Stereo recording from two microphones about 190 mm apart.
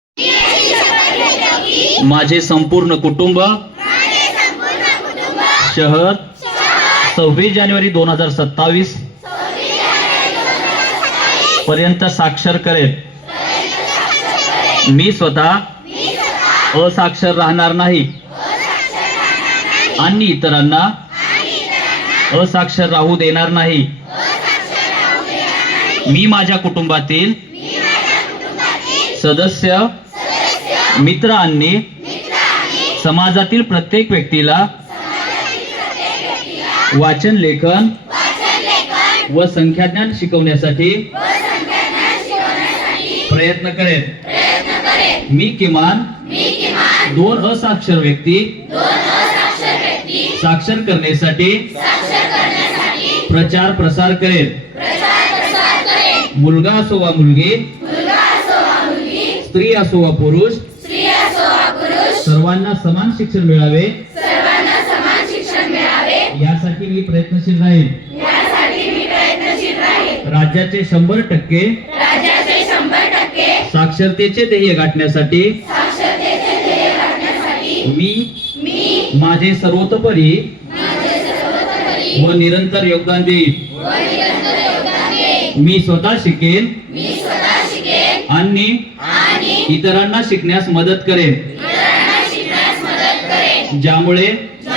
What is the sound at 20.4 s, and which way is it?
A man's voice, 30° right (ahead or behind).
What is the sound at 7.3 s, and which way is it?
A man's voice, 20° left (ahead or behind).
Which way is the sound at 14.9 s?
5° left (ahead or behind).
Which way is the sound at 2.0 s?
50° right (ahead or behind).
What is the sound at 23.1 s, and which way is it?
A man's voice, 30° right (ahead or behind).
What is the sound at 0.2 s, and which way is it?
Children playing, 25° left (ahead or behind).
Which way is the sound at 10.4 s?
10° left (ahead or behind).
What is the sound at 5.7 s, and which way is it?
A man's voice, 15° left (ahead or behind).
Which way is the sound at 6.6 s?
10° left (ahead or behind).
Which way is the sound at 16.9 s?
15° right (ahead or behind).